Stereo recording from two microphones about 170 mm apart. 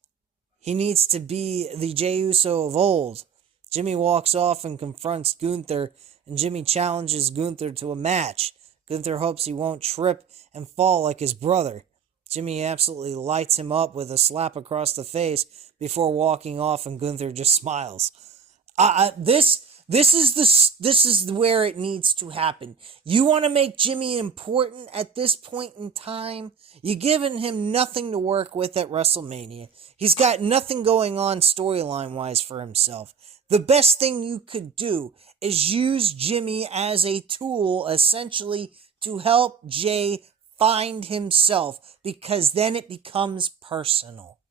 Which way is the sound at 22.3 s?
30° right (ahead or behind).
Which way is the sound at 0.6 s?
40° right (ahead or behind).